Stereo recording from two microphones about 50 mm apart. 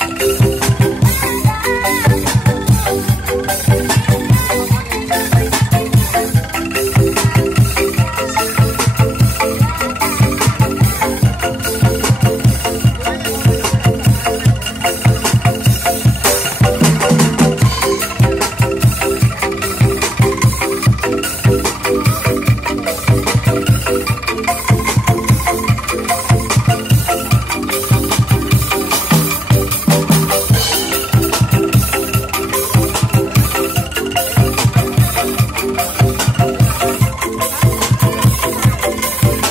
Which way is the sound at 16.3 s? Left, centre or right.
Centre.